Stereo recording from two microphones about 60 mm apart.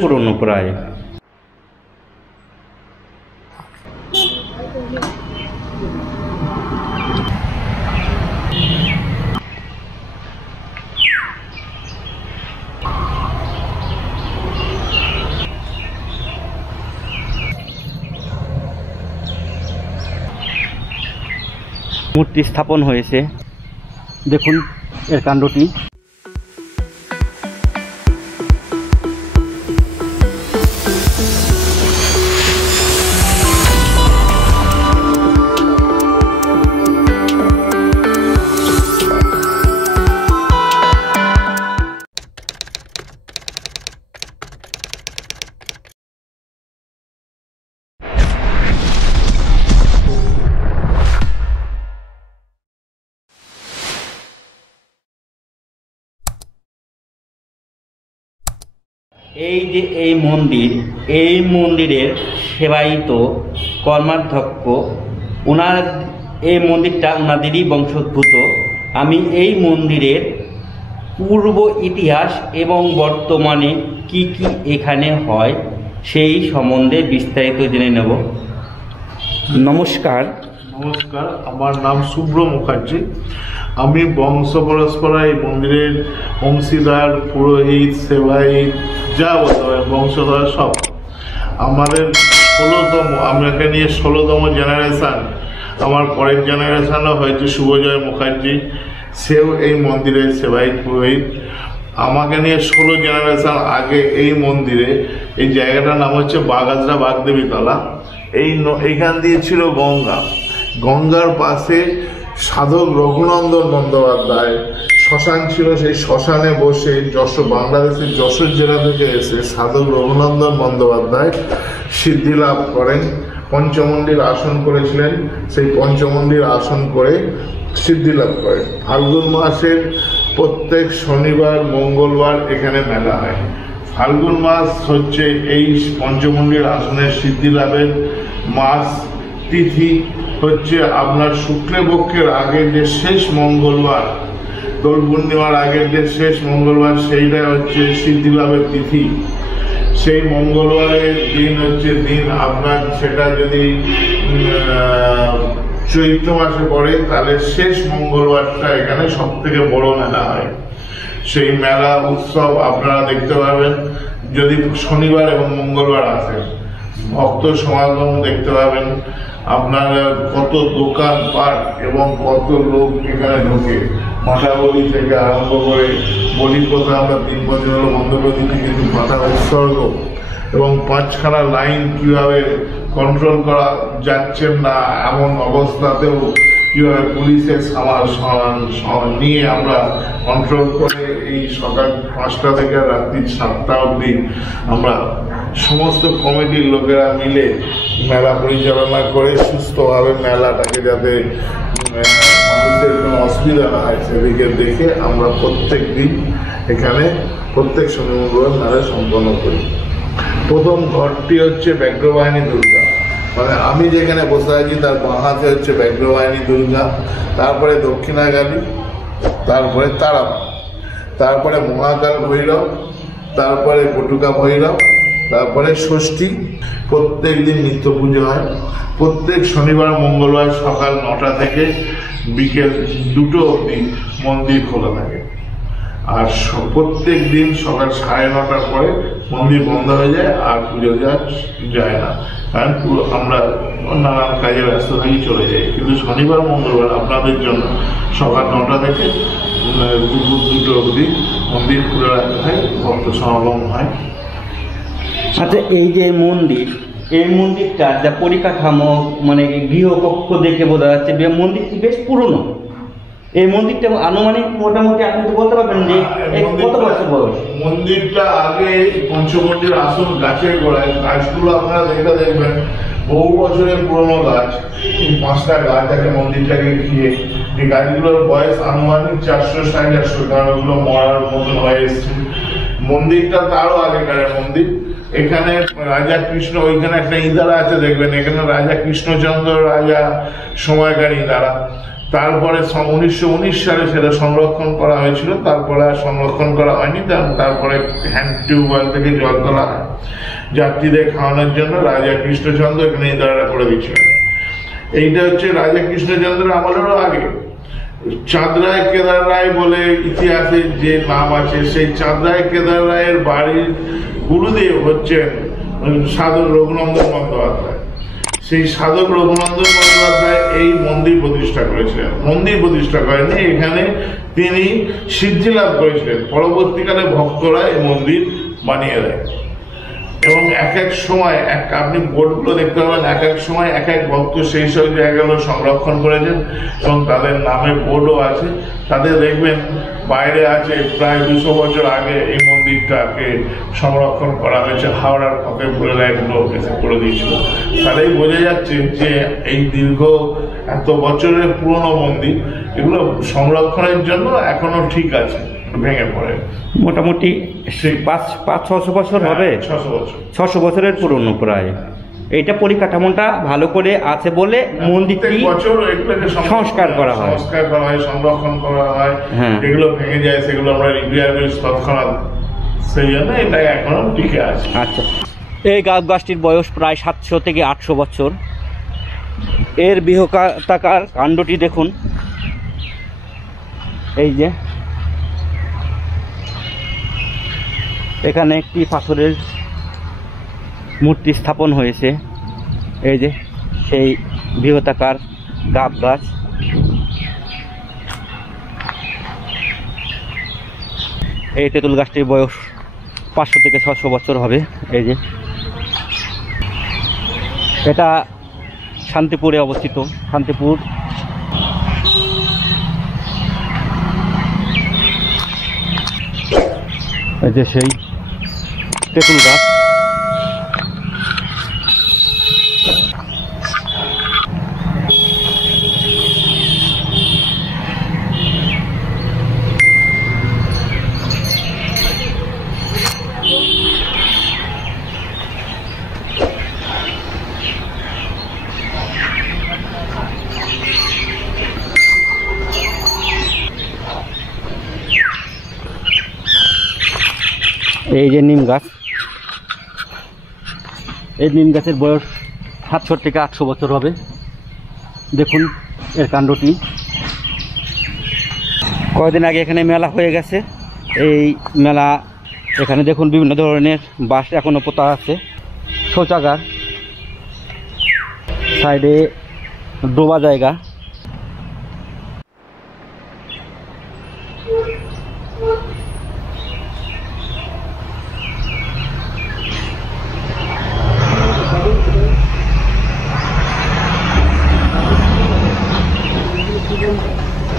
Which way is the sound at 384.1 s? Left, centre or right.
Left.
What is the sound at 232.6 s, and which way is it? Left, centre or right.
A man's voice, centre.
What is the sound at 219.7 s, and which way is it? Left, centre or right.
A man's voice, left.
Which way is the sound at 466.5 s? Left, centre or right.
Right.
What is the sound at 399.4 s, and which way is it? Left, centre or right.
Squawk, centre.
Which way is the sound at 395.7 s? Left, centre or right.
Left.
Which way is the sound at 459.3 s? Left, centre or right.
Centre.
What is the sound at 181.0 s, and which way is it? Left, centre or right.
A man's voice, left.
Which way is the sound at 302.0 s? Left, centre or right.
Centre.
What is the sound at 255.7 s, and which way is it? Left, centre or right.
Speech, right.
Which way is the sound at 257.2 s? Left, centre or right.
Centre.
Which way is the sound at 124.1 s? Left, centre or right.
Centre.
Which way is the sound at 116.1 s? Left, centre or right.
Left.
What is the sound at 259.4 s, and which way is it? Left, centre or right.
A man's voice, centre.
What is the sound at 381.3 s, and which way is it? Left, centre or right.
Speech, centre.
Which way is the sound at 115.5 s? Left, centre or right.
Left.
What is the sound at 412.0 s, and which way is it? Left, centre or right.
Music, right.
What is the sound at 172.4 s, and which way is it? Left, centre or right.
A man's voice, right.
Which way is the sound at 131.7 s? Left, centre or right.
Left.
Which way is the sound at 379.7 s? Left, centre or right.
Centre.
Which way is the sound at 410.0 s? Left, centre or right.
Left.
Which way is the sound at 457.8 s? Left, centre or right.
Right.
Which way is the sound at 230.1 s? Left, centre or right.
Centre.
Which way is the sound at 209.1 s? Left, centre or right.
Left.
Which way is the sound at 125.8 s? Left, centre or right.
Left.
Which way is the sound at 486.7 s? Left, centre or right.
Left.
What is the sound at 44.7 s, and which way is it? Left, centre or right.
Typewriter, centre.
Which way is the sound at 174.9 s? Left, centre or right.
Right.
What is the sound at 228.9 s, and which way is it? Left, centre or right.
A man's voice, left.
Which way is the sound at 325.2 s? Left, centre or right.
Centre.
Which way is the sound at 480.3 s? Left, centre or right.
Right.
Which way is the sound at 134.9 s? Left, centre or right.
Centre.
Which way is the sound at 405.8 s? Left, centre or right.
Left.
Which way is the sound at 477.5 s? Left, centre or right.
Right.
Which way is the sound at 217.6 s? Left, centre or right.
Left.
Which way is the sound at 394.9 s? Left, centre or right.
Left.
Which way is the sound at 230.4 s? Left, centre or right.
Centre.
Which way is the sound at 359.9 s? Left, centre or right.
Centre.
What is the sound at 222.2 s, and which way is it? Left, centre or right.
A man's voice, left.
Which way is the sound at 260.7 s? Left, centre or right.
Centre.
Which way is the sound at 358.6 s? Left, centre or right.
Centre.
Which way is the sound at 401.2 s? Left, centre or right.
Centre.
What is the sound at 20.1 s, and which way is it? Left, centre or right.
Bird, right.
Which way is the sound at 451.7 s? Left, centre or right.
Right.